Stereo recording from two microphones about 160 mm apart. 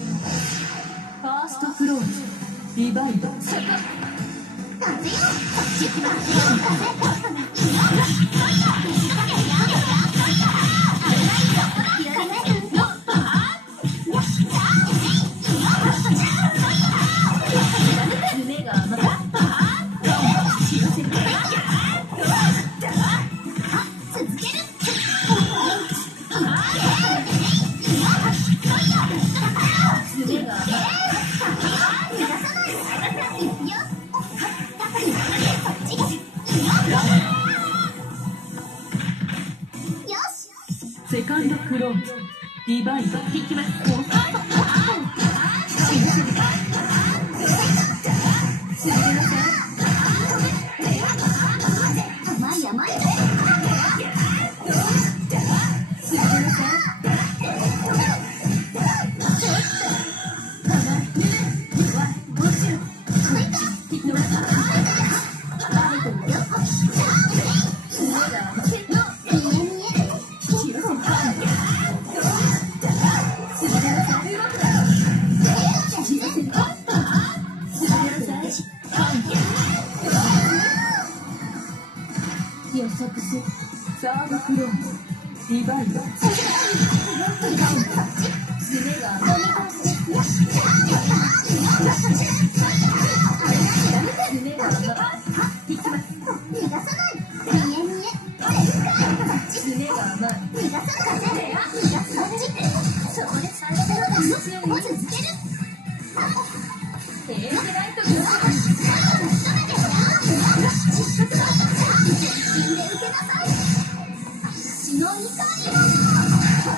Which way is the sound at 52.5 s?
30° right (ahead or behind).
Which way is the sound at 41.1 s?
40° right (ahead or behind).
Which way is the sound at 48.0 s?
40° right (ahead or behind).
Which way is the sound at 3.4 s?
30° right (ahead or behind).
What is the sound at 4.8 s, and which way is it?
Music, 30° right (ahead or behind).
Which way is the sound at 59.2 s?
30° right (ahead or behind).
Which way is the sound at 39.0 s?
40° right (ahead or behind).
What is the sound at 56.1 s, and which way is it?
Music, 30° right (ahead or behind).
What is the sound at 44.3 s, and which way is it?
Music, 25° right (ahead or behind).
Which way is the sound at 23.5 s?
45° right (ahead or behind).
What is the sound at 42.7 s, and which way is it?
Music, 40° right (ahead or behind).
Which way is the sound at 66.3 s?
30° right (ahead or behind).